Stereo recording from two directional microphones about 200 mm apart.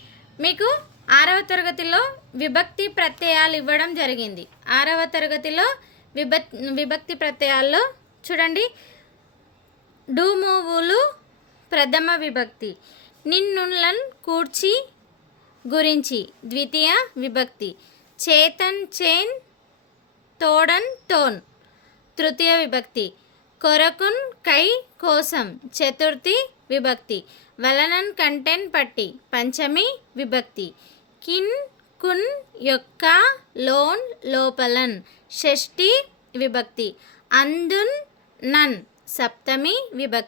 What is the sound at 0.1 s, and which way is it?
A woman's voice, 50° left (ahead or behind).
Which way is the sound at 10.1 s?
55° left (ahead or behind).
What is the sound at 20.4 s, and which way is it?
A woman's voice, 55° left (ahead or behind).